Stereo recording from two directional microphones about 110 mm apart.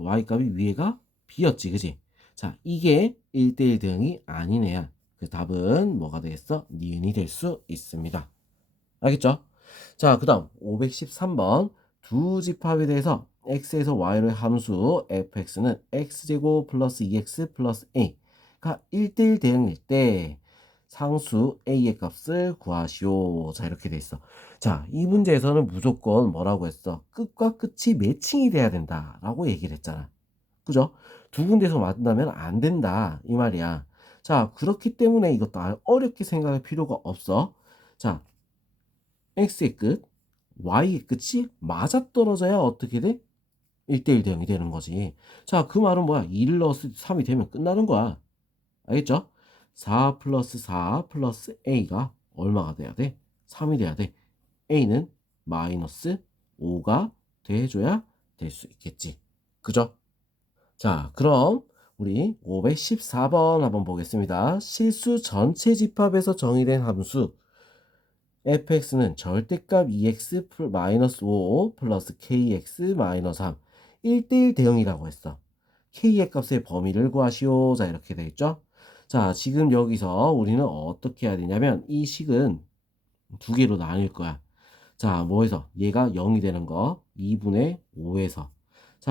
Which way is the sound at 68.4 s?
45° left (ahead or behind).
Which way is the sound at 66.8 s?
50° left (ahead or behind).